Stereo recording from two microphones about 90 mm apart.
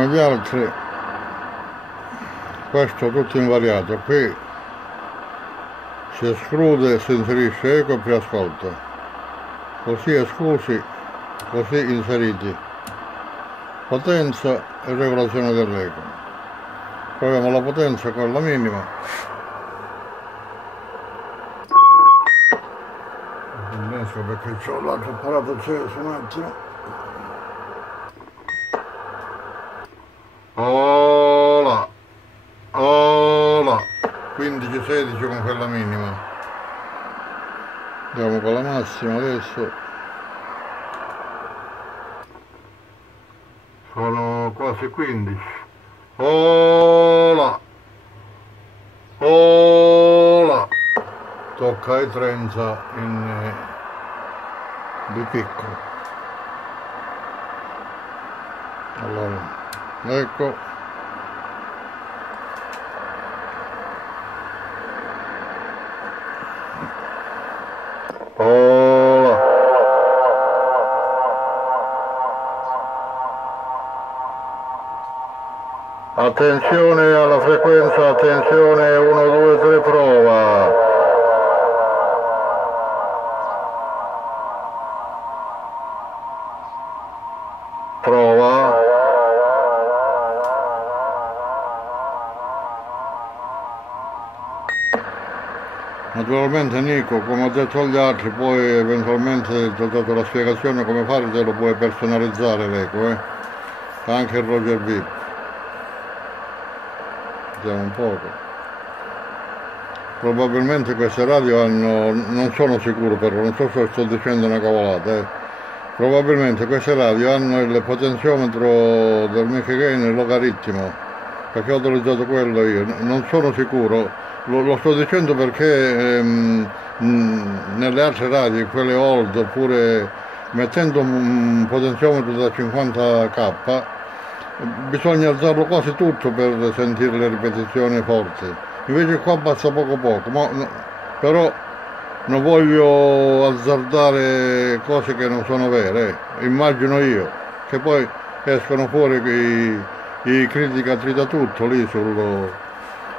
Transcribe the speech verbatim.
Di altri, questo tutto invariato, qui si esclude e si inserisce eco più ascolto, così esclusi, così inseriti, potenza e regolazione dell'eco. Proviamo la potenza, quella minima, non riesco perché ho l'altro apparato acceso un attimo. Ola, ola, quindici sedici con quella minima. Andiamo con la massima adesso. Sono quasi quindici. Ola, ola. Tocca ai trenta in eh, di piccolo. Allora. Ecco, oh. Attenzione alla frequenza, attenzione, uno, due, tre, prova. Prova. Naturalmente Nico, come ho detto agli altri, poi eventualmente ti ho dato la spiegazione come fare, te lo puoi personalizzare l'eco, eh? Anche il Roger V. Vediamo un poco. Probabilmente queste radio hanno, non sono sicuro però, non so se sto dicendo una cavolata, eh? Probabilmente queste radio hanno il potenziometro del mic gain in logaritmo, perché ho utilizzato quello io, non sono sicuro. Lo, lo sto dicendo perché ehm, nelle altre radio, quelle old, oppure mettendo un potenziometro da cinquanta K, bisogna alzarlo quasi tutto per sentire le ripetizioni forti. Invece qua basta poco poco, ma, no, però non voglio azzardare cose che non sono vere, eh. Immagino io, che poi escono fuori i, i criticatori da tutto lì sul...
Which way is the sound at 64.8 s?
30° right (ahead or behind).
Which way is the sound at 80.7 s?
15° right (ahead or behind).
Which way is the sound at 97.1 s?
15° right (ahead or behind).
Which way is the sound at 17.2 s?
Centre (ahead or behind).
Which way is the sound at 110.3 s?
Centre (ahead or behind).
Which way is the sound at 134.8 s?
10° right (ahead or behind).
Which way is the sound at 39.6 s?
20° right (ahead or behind).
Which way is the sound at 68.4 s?
5° right (ahead or behind).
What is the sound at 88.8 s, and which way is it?
Music, 15° right (ahead or behind).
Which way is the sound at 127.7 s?
5° right (ahead or behind).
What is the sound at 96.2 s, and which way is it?
Speech, centre (ahead or behind).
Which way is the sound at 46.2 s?
Centre (ahead or behind).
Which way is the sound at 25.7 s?
25° left (ahead or behind).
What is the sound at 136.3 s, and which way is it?
Speech, 5° right (ahead or behind).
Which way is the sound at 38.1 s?
5° left (ahead or behind).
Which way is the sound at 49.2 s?
5° right (ahead or behind).